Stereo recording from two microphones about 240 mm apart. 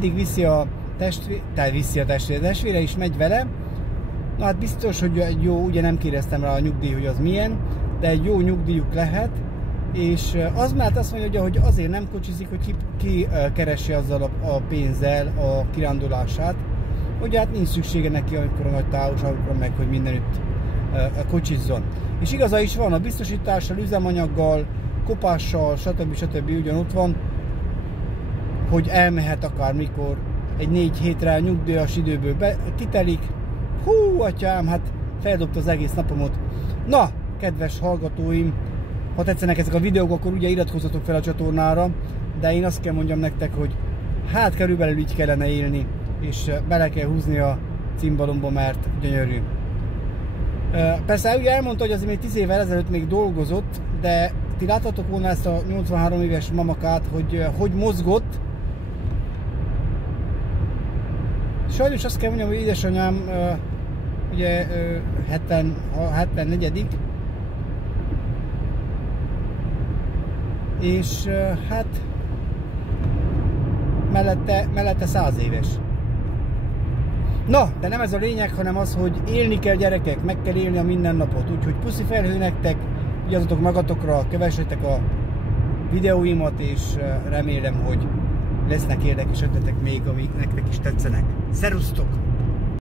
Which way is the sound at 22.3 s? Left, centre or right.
Left.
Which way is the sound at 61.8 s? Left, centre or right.
Left.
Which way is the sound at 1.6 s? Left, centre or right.
Left.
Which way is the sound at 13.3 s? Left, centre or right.
Left.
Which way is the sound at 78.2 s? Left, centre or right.
Left.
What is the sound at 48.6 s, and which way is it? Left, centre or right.
Speech, left.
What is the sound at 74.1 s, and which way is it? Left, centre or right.
Speech, left.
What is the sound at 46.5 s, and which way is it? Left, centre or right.
Speech, left.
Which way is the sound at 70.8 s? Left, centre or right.
Left.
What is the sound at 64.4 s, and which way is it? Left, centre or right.
Speech, left.